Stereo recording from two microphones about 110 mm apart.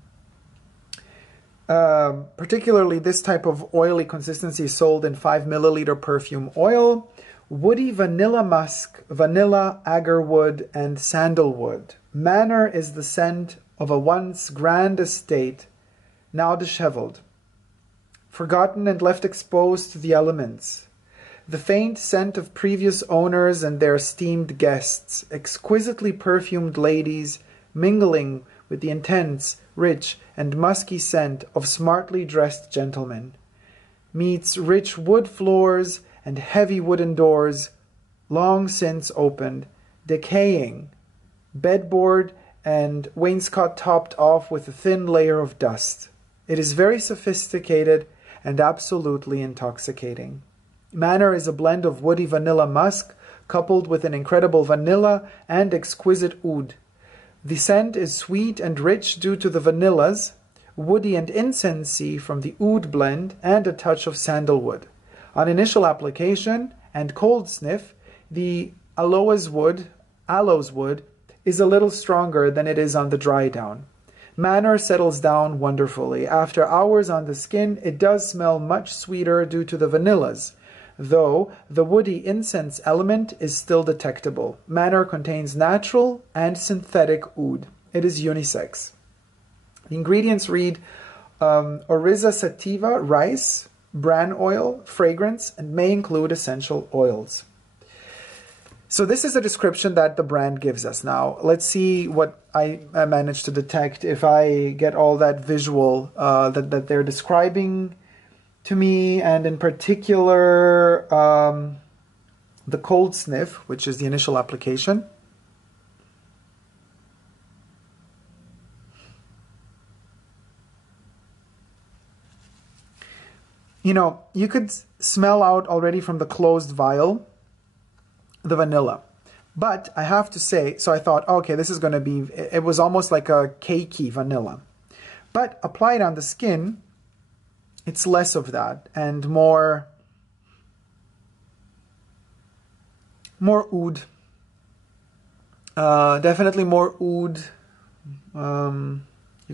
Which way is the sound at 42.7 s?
20° right (ahead or behind).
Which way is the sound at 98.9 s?
20° right (ahead or behind).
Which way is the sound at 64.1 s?
20° right (ahead or behind).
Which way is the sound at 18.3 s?
20° right (ahead or behind).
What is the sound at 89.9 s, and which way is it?
Speech, 25° right (ahead or behind).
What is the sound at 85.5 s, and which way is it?
Speech, 20° right (ahead or behind).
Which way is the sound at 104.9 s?
20° right (ahead or behind).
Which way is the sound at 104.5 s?
40° right (ahead or behind).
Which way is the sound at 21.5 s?
20° right (ahead or behind).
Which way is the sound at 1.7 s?
25° right (ahead or behind).